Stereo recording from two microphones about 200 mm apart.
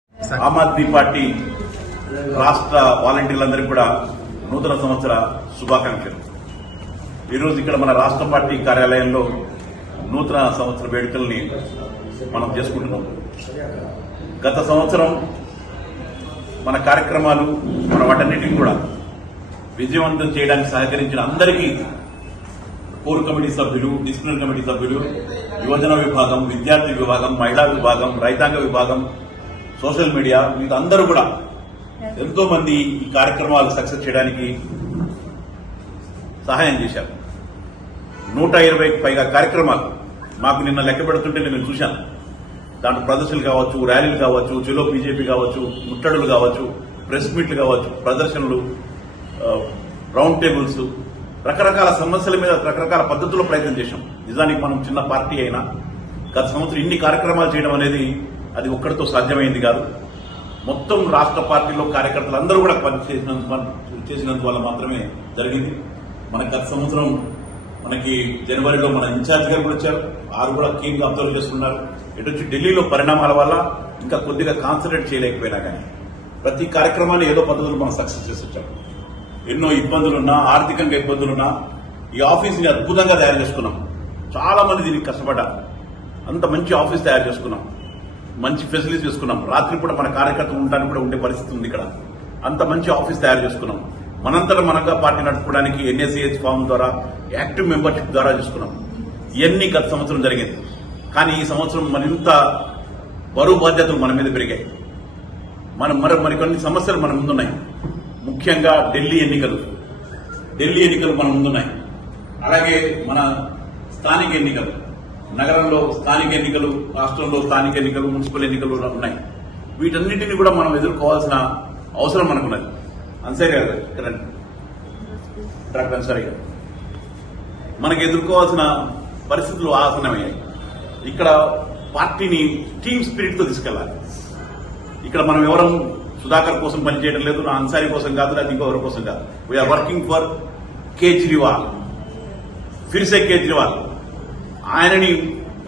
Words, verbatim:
Aam Aadmi party రాష్ట్ర వాలంటీర్లందరికీ కూడా నూతన సంవత్సర శుభాకాంక్షలు. ఈరోజు ఇక్కడ మన రాష్ట్ర పార్టీ కార్యాలయంలో నూతన సంవత్సర వేడుకల్ని మనం చేసుకుంటున్నాం. గత సంవత్సరం మన కార్యక్రమాలు మన వాటన్నిటిని కూడా విజయవంతం చేయడానికి సహకరించిన అందరికీ కోర్ కమిటీ సభ్యులు, డిసిప్లినరీ కమిటీ సభ్యులు, యువజన విభాగం, విద్యార్థి విభాగం, మహిళా విభాగం, రైతాంగ విభాగం, సోషల్ మీడియా, మీకు అందరూ కూడా ఎంతో మంది ఈ కార్యక్రమాలు సక్సెస్ చేయడానికి సహాయం చేశారు. నూట ఇరవైకి పైగా కార్యక్రమాలు మాకు నిన్న లెక్క పెడుతుంటే నేను చూశాను. దాంట్లో ప్రదర్శనలు కావచ్చు, ర్యాలీలు కావచ్చు, చెలో బీజేపీ కావచ్చు, ముట్టడులు కావచ్చు, ప్రెస్ మీట్లు కావచ్చు, ప్రదర్శనలు, రౌండ్ టేబుల్స్, రకరకాల సమస్యల మీద రకరకాల పద్ధతుల్లో ప్రయత్నం చేశాం. నిజానికి మనం చిన్న పార్టీ అయినా గత సంవత్సరం ఇన్ని కార్యక్రమాలు చేయడం అనేది అది ఒక్కడితో సాధ్యమైంది కాదు. మొత్తం రాష్ట్ర పార్టీలో కార్యకర్తలు అందరూ కూడా చేసినందువల్ల మాత్రమే జరిగింది. మన గత సంవత్సరం మనకి జనవరిలో మన ఇన్ఛార్జ్ గారు కూడా వచ్చారు. వారు కూడా కీన్ గా అబ్జర్వ్ చేస్తున్నారు. ఎటు ఢిల్లీలో పరిణామాల వల్ల ఇంకా కొద్దిగా కాన్సన్ట్రేట్ చేయలేకపోయినా కానీ ప్రతి కార్యక్రమాన్ని ఏదో పద్ధతులు మనం సక్సెస్ చేసి వచ్చాం. ఎన్నో ఇబ్బందులున్నా, ఆర్థికంగా ఇబ్బందులున్నా ఈ ఆఫీస్ని అద్భుతంగా తయారు చేసుకున్నాం. చాలా మంది దీనికి కష్టపడ్డారు. అంత మంచి ఆఫీస్ తయారు చేసుకున్నాం, మంచి ఫెసిలిటీస్ చేసుకున్నాం. రాత్రిపూట మన కార్యకర్తలు ఉండడానికి కూడా ఉండే పరిస్థితి ఉంది ఇక్కడ. అంత మంచి ఆఫీస్ తయారు చేసుకున్నాం. మనంతటా మనగా పార్టీ నడుపుకోవడానికి ఎన్ఎస్సిహెచ్ ఫామ్ ద్వారా, యాక్టివ్ మెంబర్షిప్ ద్వారా చేసుకున్నాం. ఇవన్నీ గత సంవత్సరం జరిగింది. కానీ ఈ సంవత్సరం మరింత బరువు బాధ్యతలు మన మీద పెరిగాయి. మనం మరి మరికొన్ని సమస్యలు మన ముందున్నాయి. ముఖ్యంగా ఢిల్లీ ఎన్నికలు ఢిల్లీ ఎన్నికలు మన ముందున్నాయి. అలాగే మన స్థానిక ఎన్నికలు, నగరంలో స్థానిక ఎన్నికలు, రాష్ట్రంలో స్థానిక ఎన్నికలు, మున్సిపల్ ఎన్నికలు ఉన్నాయి. వీటన్నిటిని కూడా మనం ఎదుర్కోవాల్సిన అవసరం మనకున్నది. అన్సారీ గారు కరెంట్ డాక్టర్ అన్సారీ గారు మనకు ఎదుర్కోవాల్సిన పరిస్థితులు ఆసన్నమయ్యాయి. ఇక్కడ పార్టీని టీమ్ స్పిరిట్ తో తీసుకెళ్లాలి. ఇక్కడ మనం ఎవరం సుధాకర్ కోసం పనిచేయడం లేదు, నా అన్సారీ కోసం కాదు, లేదా ఇంకొకరి కోసం కాదు. We are working for Kejriwal, ఫిర్సే Kejriwal. ఆయనని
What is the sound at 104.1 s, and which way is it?
A man's voice, centre (ahead or behind).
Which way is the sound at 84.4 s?
Centre (ahead or behind).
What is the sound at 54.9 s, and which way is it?
A man's voice, centre (ahead or behind).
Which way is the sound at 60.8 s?
Centre (ahead or behind).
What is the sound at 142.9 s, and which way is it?
A man's voice, centre (ahead or behind).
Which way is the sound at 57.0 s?
Centre (ahead or behind).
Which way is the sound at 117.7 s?
Centre (ahead or behind).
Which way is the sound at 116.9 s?
20° left (ahead or behind).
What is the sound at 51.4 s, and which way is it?
A man's voice, centre (ahead or behind).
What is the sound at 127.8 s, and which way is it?
A man's voice, centre (ahead or behind).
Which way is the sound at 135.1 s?
Centre (ahead or behind).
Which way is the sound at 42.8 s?
Centre (ahead or behind).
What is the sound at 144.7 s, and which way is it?
A man's voice, centre (ahead or behind).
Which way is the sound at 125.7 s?
Centre (ahead or behind).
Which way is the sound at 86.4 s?
Centre (ahead or behind).